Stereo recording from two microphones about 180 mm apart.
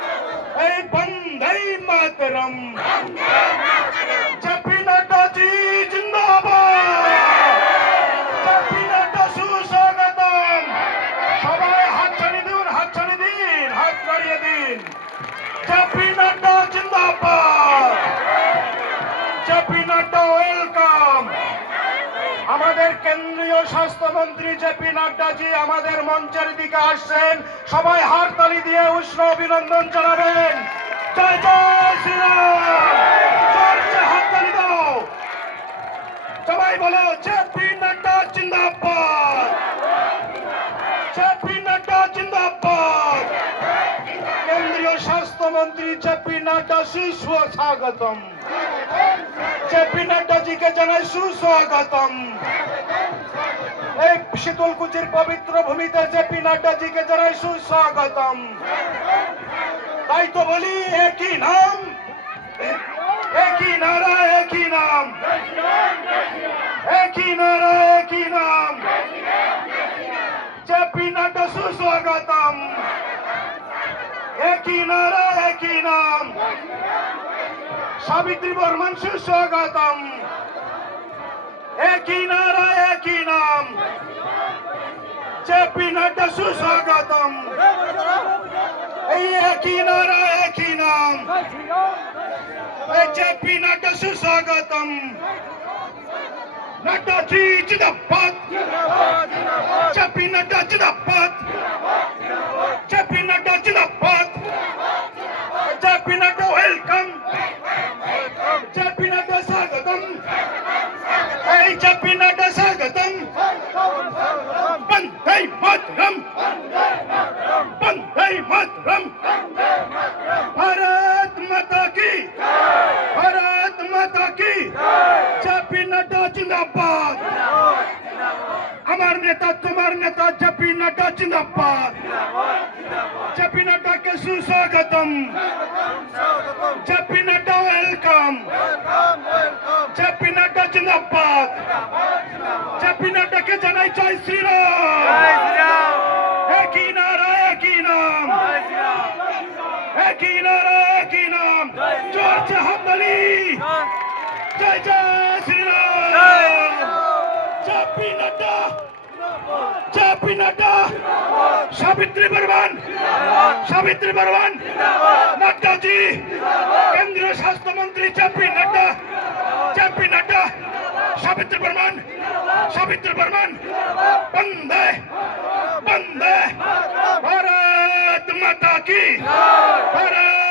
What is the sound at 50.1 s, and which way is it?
Speech, 35° left (ahead or behind).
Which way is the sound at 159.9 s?
30° right (ahead or behind).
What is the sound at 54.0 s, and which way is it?
Speech, 30° left (ahead or behind).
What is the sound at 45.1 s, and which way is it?
Music, 30° left (ahead or behind).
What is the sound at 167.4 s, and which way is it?
A man's voice, 50° right (ahead or behind).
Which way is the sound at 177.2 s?
60° right (ahead or behind).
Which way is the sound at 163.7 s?
55° right (ahead or behind).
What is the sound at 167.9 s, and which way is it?
A man's voice, 65° right (ahead or behind).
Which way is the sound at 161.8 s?
70° right (ahead or behind).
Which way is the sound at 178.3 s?
60° right (ahead or behind).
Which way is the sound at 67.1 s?
10° left (ahead or behind).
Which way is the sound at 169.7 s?
65° right (ahead or behind).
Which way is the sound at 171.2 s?
65° right (ahead or behind).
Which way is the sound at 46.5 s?
30° left (ahead or behind).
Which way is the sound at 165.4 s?
60° right (ahead or behind).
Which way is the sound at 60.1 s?
35° left (ahead or behind).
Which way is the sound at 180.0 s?
70° right (ahead or behind).